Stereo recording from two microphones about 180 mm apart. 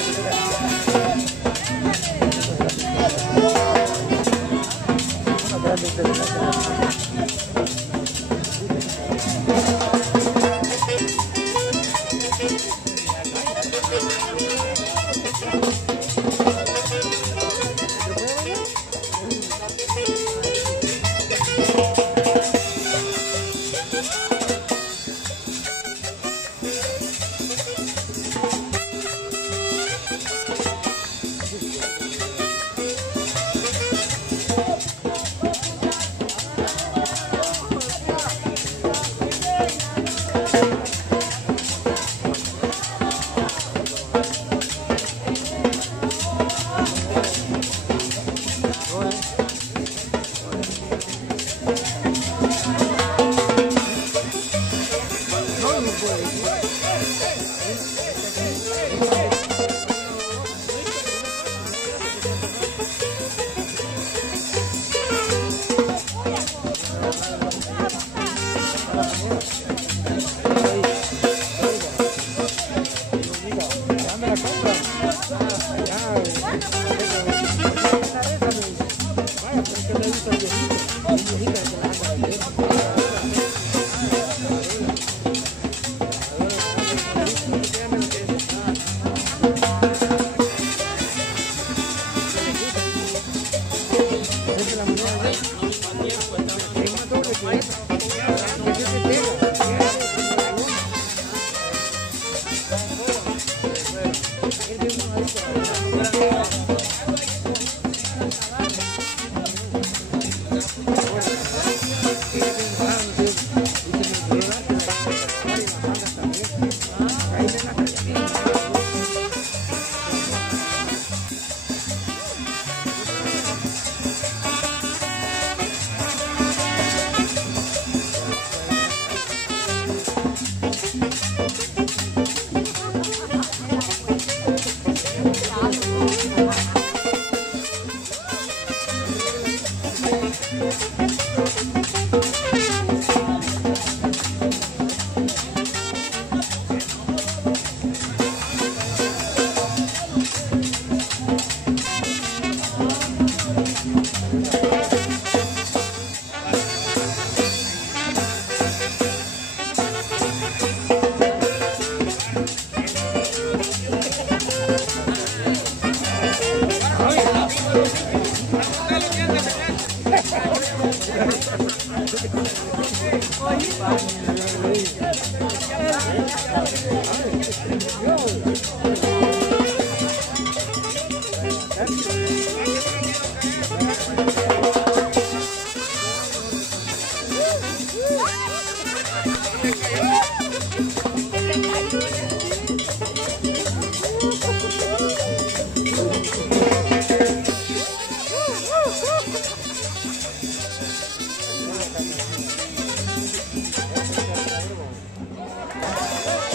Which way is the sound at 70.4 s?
5° right (ahead or behind).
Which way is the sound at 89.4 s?
30° right (ahead or behind).